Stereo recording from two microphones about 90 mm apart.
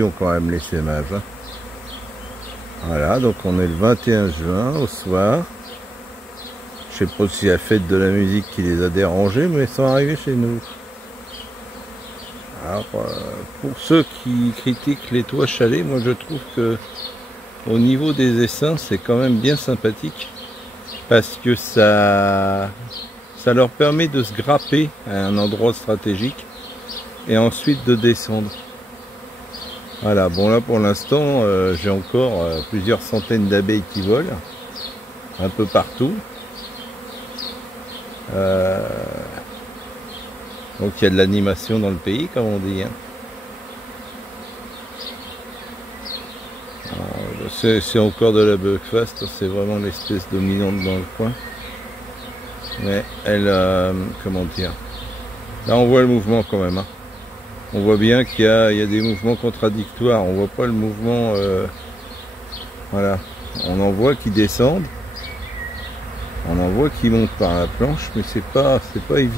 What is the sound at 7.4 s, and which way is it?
Speech, 20° right (ahead or behind).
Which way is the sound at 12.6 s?
5° right (ahead or behind).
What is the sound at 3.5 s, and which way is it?
Speech, 25° right (ahead or behind).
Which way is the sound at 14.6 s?
Centre (ahead or behind).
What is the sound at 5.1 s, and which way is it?
Bee, 20° right (ahead or behind).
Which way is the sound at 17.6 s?
5° left (ahead or behind).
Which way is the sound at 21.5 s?
25° left (ahead or behind).